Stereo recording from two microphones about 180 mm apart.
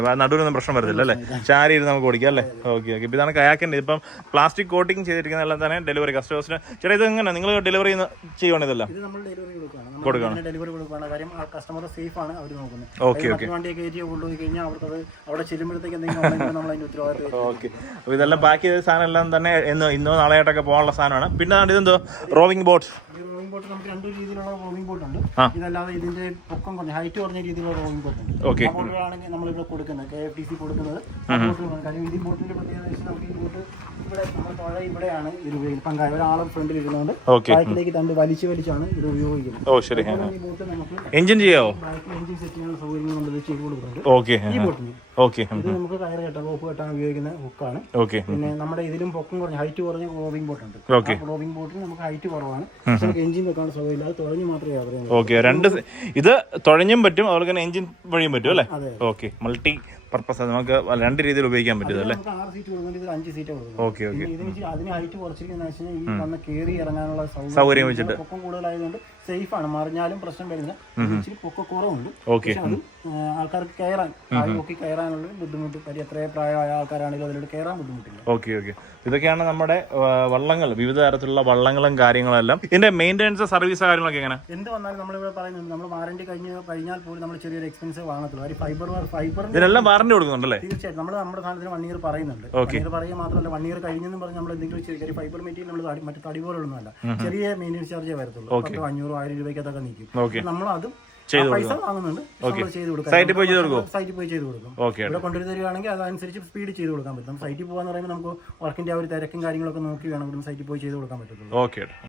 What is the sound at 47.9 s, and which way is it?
A man's voice, 10° right (ahead or behind).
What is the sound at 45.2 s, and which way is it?
A man's voice, centre (ahead or behind).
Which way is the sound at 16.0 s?
5° right (ahead or behind).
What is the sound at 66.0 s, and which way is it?
A man's voice, 5° right (ahead or behind).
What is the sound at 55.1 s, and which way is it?
A man's voice, centre (ahead or behind).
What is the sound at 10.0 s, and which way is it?
A man's voice, 5° right (ahead or behind).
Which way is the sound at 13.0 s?
10° right (ahead or behind).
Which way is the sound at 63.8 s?
15° right (ahead or behind).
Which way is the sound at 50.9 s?
5° right (ahead or behind).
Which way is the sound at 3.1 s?
20° right (ahead or behind).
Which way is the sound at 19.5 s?
20° right (ahead or behind).